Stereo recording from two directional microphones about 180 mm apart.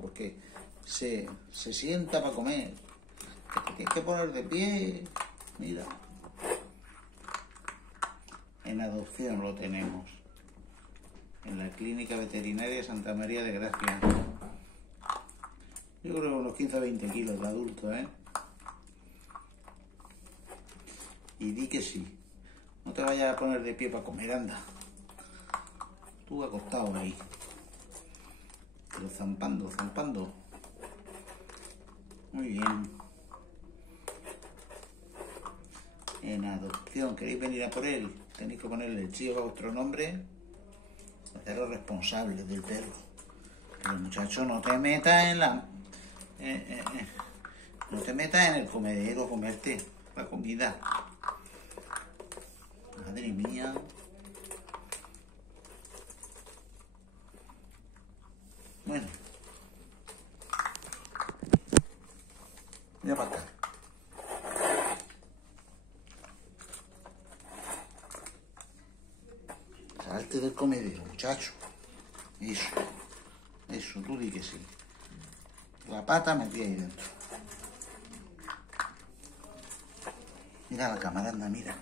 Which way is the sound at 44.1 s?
35° right (ahead or behind).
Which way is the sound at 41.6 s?
35° right (ahead or behind).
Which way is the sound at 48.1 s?
40° right (ahead or behind).